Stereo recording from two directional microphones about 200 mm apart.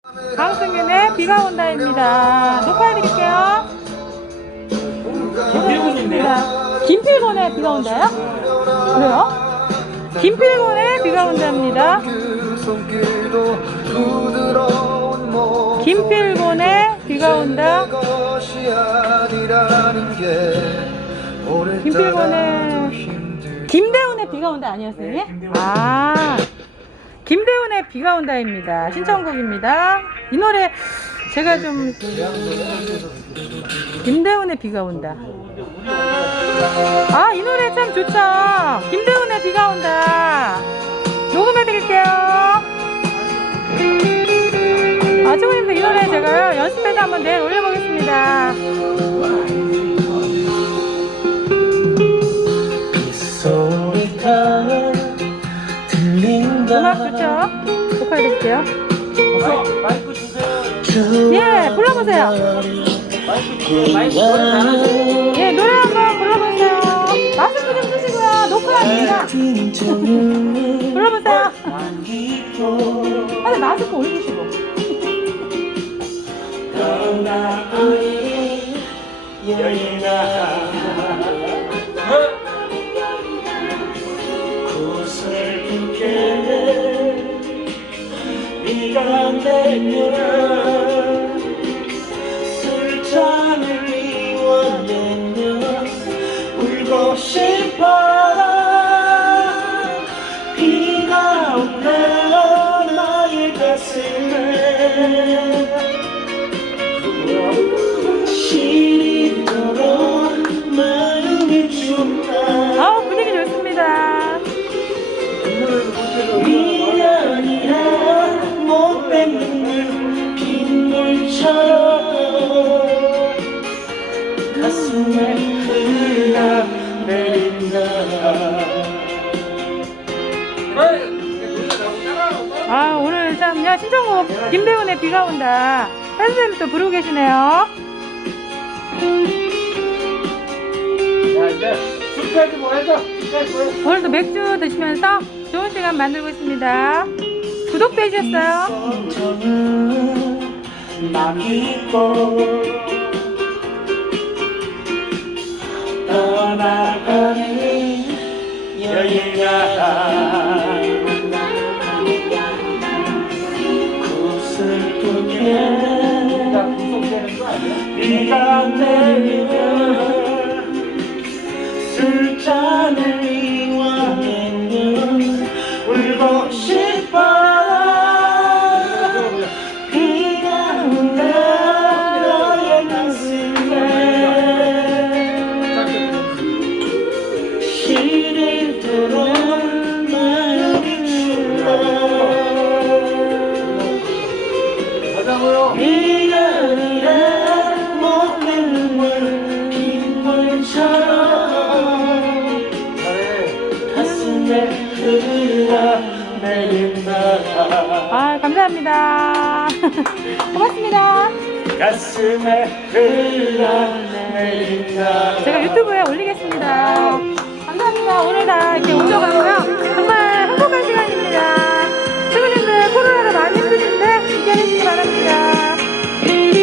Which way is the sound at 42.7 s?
30° right (ahead or behind).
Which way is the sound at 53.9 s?
25° right (ahead or behind).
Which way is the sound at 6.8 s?
20° left (ahead or behind).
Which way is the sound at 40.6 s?
25° right (ahead or behind).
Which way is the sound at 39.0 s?
10° right (ahead or behind).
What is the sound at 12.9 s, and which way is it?
Music, 30° right (ahead or behind).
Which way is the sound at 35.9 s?
20° right (ahead or behind).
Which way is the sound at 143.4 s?
5° left (ahead or behind).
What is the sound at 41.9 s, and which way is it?
Speech, 10° left (ahead or behind).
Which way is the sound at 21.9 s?
10° left (ahead or behind).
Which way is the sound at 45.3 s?
10° left (ahead or behind).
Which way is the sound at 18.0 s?
30° right (ahead or behind).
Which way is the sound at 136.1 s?
5° left (ahead or behind).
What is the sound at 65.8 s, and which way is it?
Music, 15° right (ahead or behind).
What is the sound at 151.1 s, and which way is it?
Speech, 5° left (ahead or behind).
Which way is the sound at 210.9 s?
20° left (ahead or behind).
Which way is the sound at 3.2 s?
5° left (ahead or behind).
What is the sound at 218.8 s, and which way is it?
Music, 20° right (ahead or behind).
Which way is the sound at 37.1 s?
10° left (ahead or behind).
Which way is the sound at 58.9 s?
30° right (ahead or behind).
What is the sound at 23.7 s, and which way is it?
Speech, 15° left (ahead or behind).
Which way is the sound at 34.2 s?
15° left (ahead or behind).